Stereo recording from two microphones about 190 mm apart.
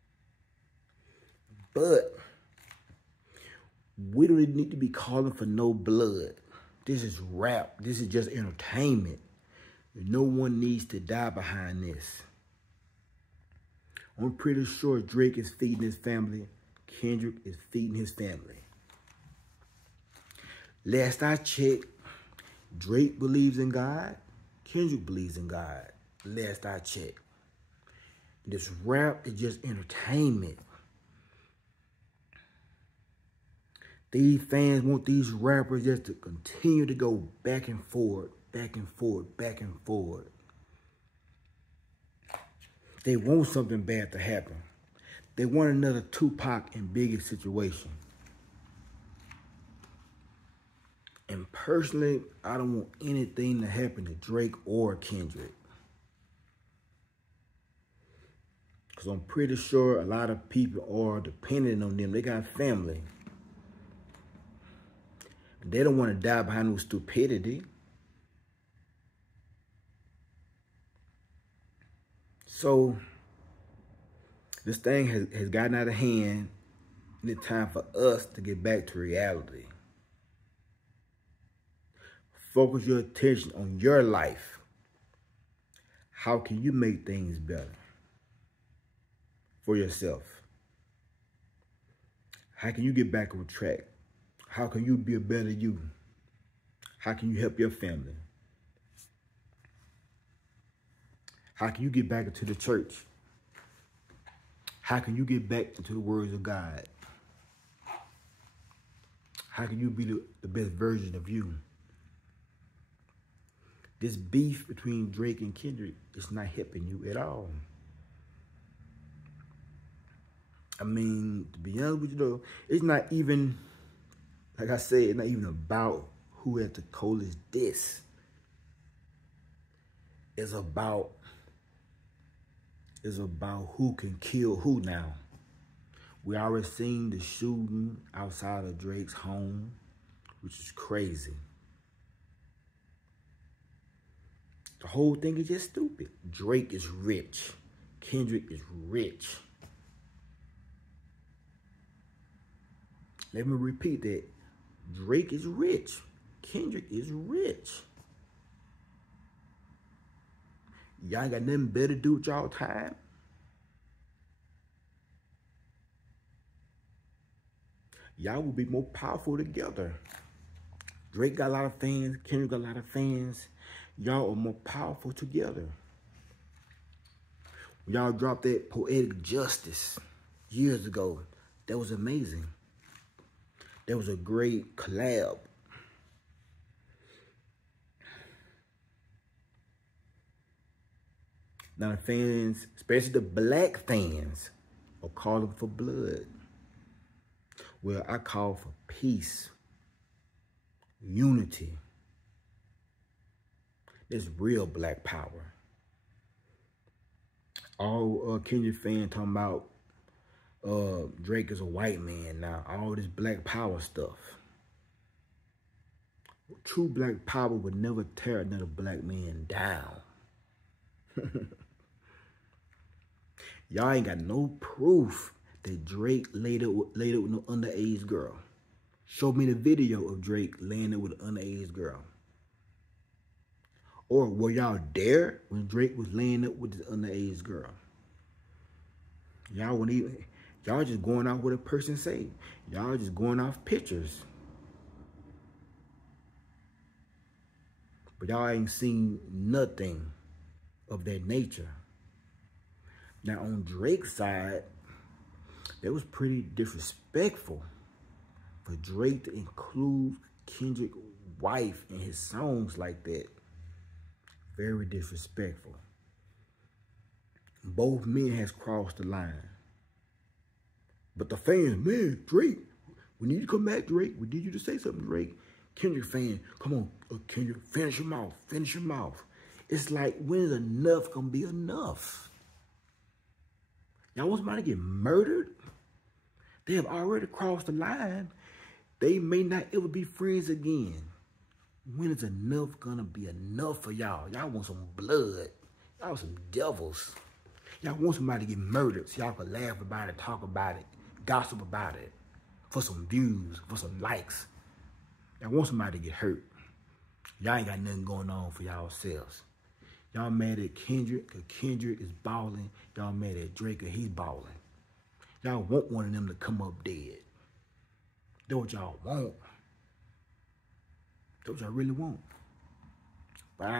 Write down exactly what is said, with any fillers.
But we don't need to be calling for no blood. This is rap. This is just entertainment. No one needs to die behind this. I'm pretty sure Drake is feeding his family. Kendrick is feeding his family. Last I checked, Drake believes in God. Kendrick believes in God. Last I checked. This rap is just entertainment. These fans want these rappers just to continue to go back and forth, back and forth, back and forth. They want something bad to happen. They want another Tupac and Biggie situation. And personally, I don't want anything to happen to Drake or Kendrick. Because I'm pretty sure a lot of people are dependent on them. They got family. They don't want to die behind no stupidity. So, this thing has, has gotten out of hand, and it's time for us to get back to reality. Focus your attention on your life. How can you make things better for yourself? How can you get back on track? How can you be a better you? How can you help your family? How can you get back into the church? How can you get back into the words of God? How can you be the, the best version of you? This beef between Drake and Kendrick is not helping you at all. I mean, to be honest with you though, it's not even... Like I said, it's not even about who had the coldest diss. It's about, it's about who can kill who now. We already seen the shooting outside of Drake's home, which is crazy. The whole thing is just stupid. Drake is rich. Kendrick is rich. Let me repeat that. Drake is rich. Kendrick is rich. Y'all ain't got nothing better to do with y'all time. Y'all will be more powerful together. Drake got a lot of fans. Kendrick got a lot of fans. Y'all are more powerful together. Y'all dropped that Poetic Justice years ago. That was amazing. That was a great collab. Now the fans, especially the black fans, are calling for blood. Well, I call for peace, unity. That's real black power. All uh, Kendrick fans talking about uh, Drake is a white man now. All this black power stuff. True black power would never tear another black man down. Y'all ain't got no proof that Drake laid it with, laid it with no underage girl. Show me the video of Drake laying it with an underage girl. Or were y'all there when Drake was laying it with this underage girl? Y'all wouldn't even, y'all just going off what a person say. Y'all just going off pictures. But y'all ain't seen nothing of that nature. Now on Drake's side, that was pretty disrespectful for Drake to include Kendrick's wife in his songs like that. Very disrespectful. Both men has crossed the line. But the fans, man, Drake, we need you to come back, Drake. We need you to say something, Drake. Kendrick fan, come on, uh, Kendrick, finish your mouth, finish your mouth. It's like, when is enough gonna be enough? Y'all want somebody to get murdered? They have already crossed the line. They may not ever be friends again. When is enough gonna be enough for y'all? Y'all want some blood. Y'all some devils. Y'all want somebody to get murdered so y'all can laugh about it, talk about it, gossip about it, for some views, for some likes. Y'all want somebody to get hurt. Y'all ain't got nothing going on for y'all selves. Y'all mad at Kendrick because Kendrick is balling. Y'all mad at Drake because he's balling. Y'all want one of them to come up dead. That's what y'all want. That's what y'all really want.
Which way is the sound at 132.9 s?
15° right (ahead or behind).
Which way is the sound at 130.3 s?
10° right (ahead or behind).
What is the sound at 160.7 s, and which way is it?
A man's voice, 10° right (ahead or behind).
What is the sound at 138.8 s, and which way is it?
Speech, 10° right (ahead or behind).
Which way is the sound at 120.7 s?
10° right (ahead or behind).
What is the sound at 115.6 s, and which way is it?
Speech, 10° right (ahead or behind).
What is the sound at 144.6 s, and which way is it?
Speech, 10° right (ahead or behind).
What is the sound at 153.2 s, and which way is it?
Speech, 10° right (ahead or behind).